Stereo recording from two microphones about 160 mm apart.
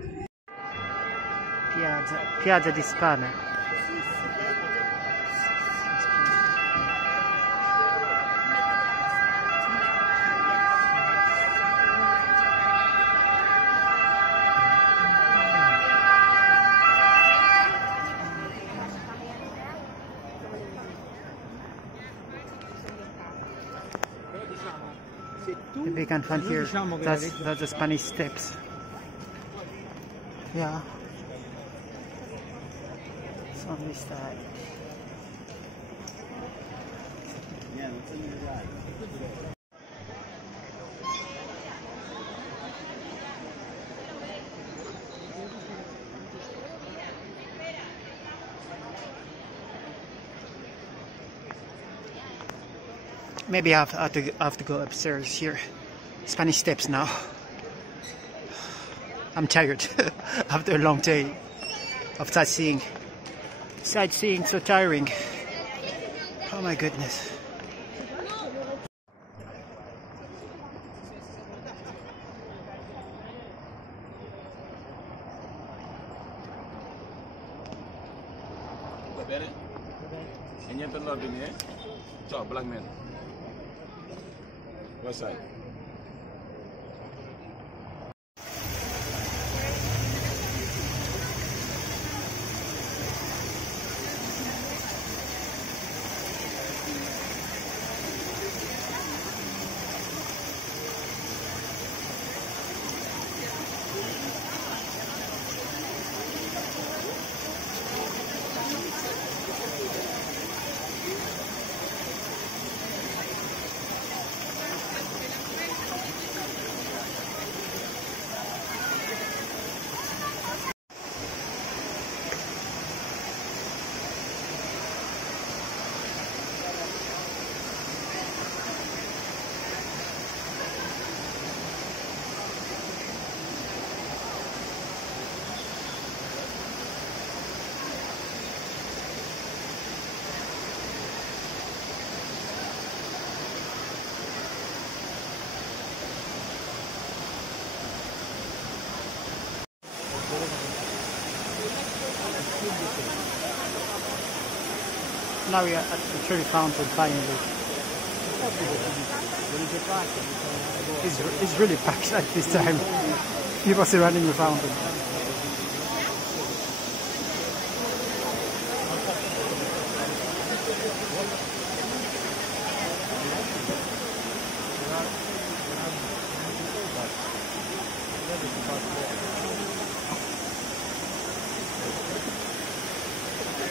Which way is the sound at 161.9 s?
Centre (ahead or behind).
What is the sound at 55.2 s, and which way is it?
A man's voice, centre (ahead or behind).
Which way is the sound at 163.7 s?
5° right (ahead or behind).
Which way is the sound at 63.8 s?
15° left (ahead or behind).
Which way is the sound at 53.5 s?
5° right (ahead or behind).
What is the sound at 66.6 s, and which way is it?
A man's voice, centre (ahead or behind).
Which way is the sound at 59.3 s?
5° right (ahead or behind).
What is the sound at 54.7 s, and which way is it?
Speech, 20° right (ahead or behind).